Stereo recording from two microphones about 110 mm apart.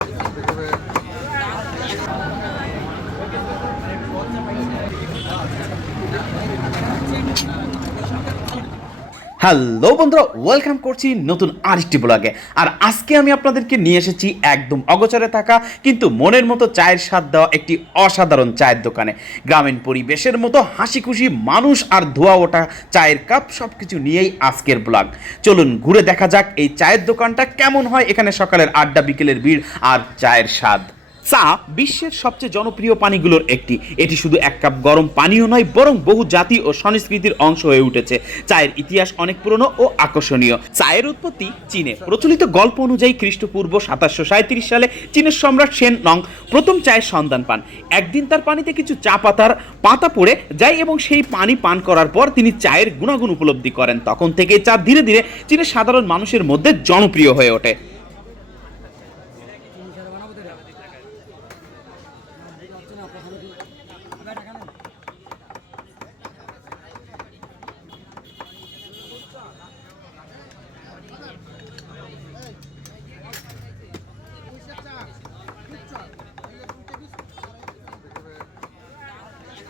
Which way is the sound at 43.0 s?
20° right (ahead or behind).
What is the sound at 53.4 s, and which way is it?
A man's voice, 15° right (ahead or behind).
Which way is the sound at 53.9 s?
25° right (ahead or behind).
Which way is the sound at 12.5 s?
Centre (ahead or behind).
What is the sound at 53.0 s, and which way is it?
Speech, 25° right (ahead or behind).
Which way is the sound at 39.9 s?
20° right (ahead or behind).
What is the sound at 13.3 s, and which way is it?
Speech, 25° right (ahead or behind).